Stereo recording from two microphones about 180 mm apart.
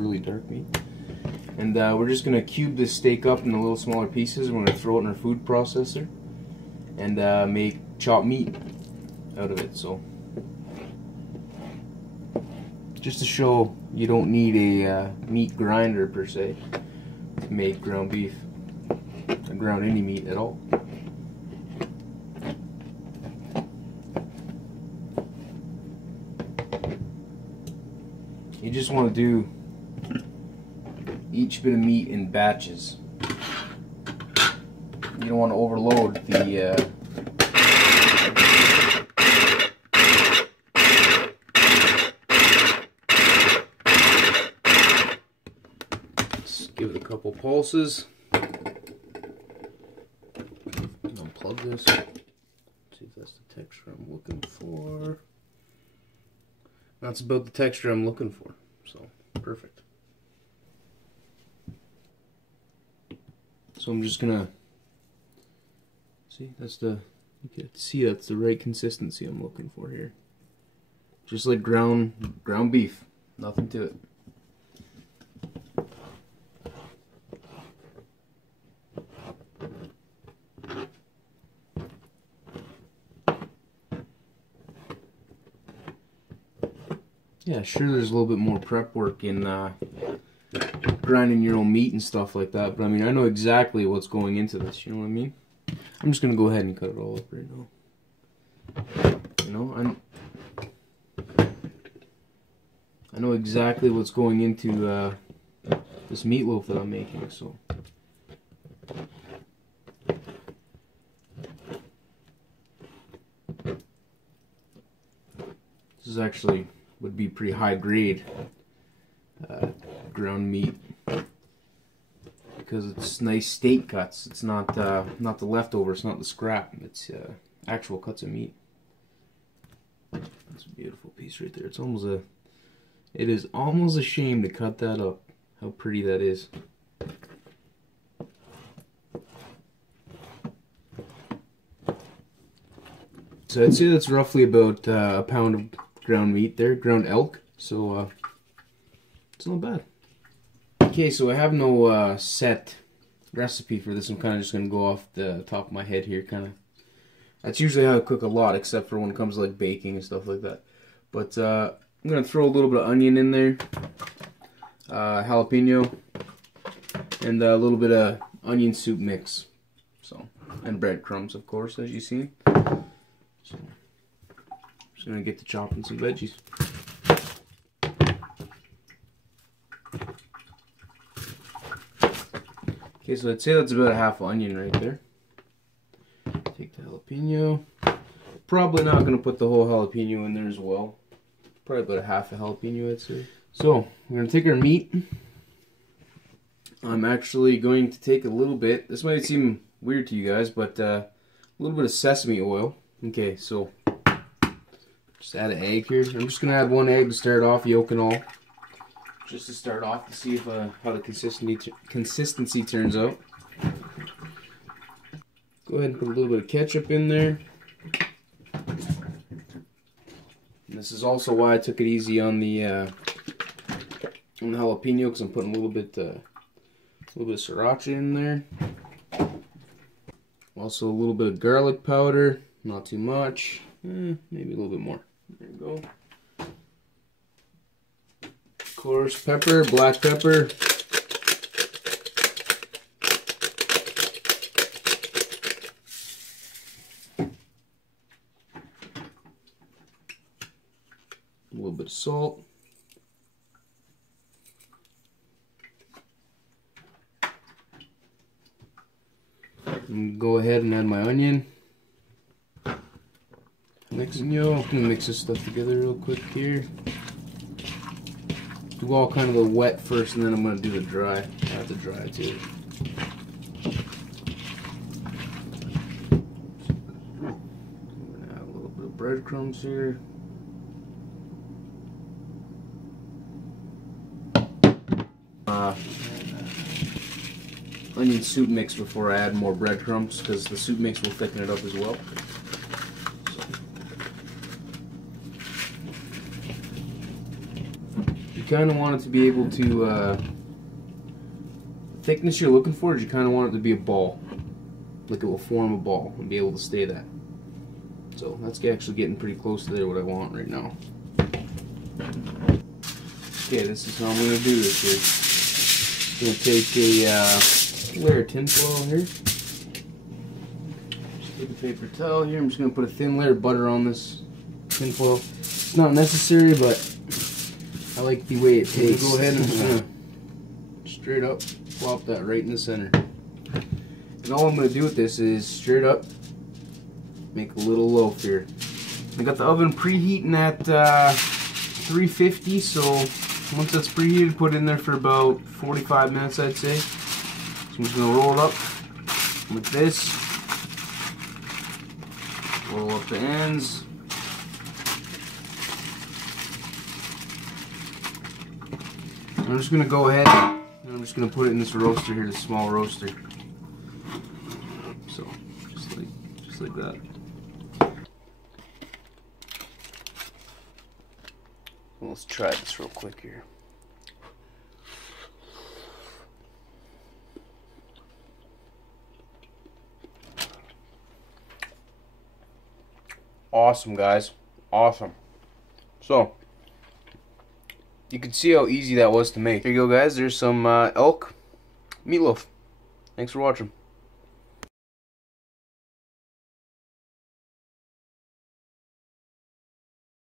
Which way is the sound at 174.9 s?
15° left (ahead or behind).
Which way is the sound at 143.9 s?
30° left (ahead or behind).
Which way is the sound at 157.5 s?
20° left (ahead or behind).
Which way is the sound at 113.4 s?
5° right (ahead or behind).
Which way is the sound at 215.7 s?
35° left (ahead or behind).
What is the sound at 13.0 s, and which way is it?
Speech, 20° left (ahead or behind).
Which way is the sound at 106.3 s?
20° left (ahead or behind).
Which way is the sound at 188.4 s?
20° left (ahead or behind).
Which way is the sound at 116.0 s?
20° left (ahead or behind).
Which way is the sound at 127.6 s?
20° left (ahead or behind).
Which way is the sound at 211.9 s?
25° left (ahead or behind).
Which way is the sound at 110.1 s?
Centre (ahead or behind).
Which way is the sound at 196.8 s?
20° left (ahead or behind).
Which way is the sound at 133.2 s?
20° left (ahead or behind).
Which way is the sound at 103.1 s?
20° left (ahead or behind).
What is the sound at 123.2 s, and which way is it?
Speech, 20° left (ahead or behind).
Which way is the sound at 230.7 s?
25° left (ahead or behind).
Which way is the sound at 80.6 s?
Centre (ahead or behind).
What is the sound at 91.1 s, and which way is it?
Speech, 15° left (ahead or behind).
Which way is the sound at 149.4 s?
20° left (ahead or behind).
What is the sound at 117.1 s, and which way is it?
Speech, 20° left (ahead or behind).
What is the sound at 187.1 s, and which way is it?
Speech, 25° left (ahead or behind).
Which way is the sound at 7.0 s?
20° left (ahead or behind).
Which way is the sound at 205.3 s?
25° left (ahead or behind).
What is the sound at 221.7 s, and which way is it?
Speech, 30° left (ahead or behind).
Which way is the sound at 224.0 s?
25° left (ahead or behind).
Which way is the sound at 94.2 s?
20° left (ahead or behind).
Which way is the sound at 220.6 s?
50° left (ahead or behind).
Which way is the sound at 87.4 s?
25° left (ahead or behind).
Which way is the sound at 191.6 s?
30° left (ahead or behind).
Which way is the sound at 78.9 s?
Centre (ahead or behind).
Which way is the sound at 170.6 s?
15° left (ahead or behind).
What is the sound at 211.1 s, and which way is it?
Speech, 35° left (ahead or behind).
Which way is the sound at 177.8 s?
Centre (ahead or behind).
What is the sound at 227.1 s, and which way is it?
Speech, 35° left (ahead or behind).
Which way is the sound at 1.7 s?
15° left (ahead or behind).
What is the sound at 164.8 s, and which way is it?
Speech, 20° left (ahead or behind).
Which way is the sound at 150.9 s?
25° left (ahead or behind).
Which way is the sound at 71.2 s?
20° left (ahead or behind).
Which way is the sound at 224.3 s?
35° left (ahead or behind).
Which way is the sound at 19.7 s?
20° left (ahead or behind).